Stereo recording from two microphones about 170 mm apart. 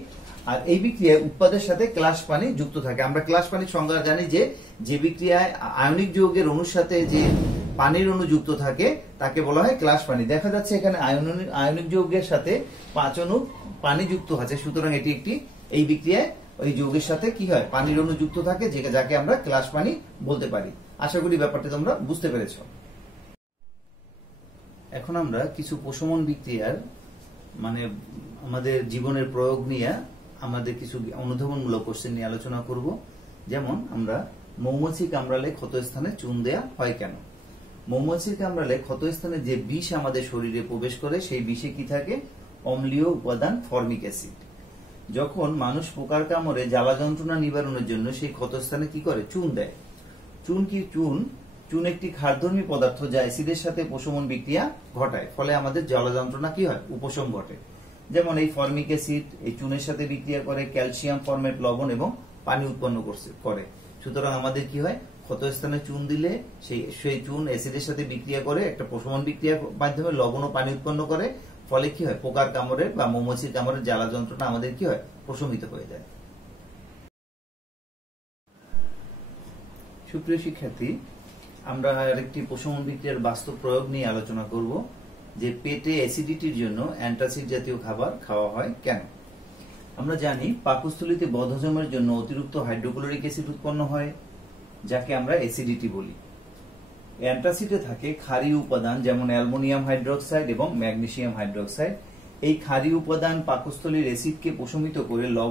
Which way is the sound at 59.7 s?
15° left (ahead or behind).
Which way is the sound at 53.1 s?
15° left (ahead or behind).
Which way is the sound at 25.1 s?
20° left (ahead or behind).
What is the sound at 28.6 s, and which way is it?
Speech, 25° left (ahead or behind).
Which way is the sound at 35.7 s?
25° left (ahead or behind).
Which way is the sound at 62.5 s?
20° left (ahead or behind).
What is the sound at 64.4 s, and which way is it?
Speech, 25° left (ahead or behind).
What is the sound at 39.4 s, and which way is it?
Speech, 25° left (ahead or behind).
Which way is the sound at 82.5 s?
25° left (ahead or behind).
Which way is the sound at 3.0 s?
20° left (ahead or behind).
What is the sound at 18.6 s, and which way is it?
Speech, 25° left (ahead or behind).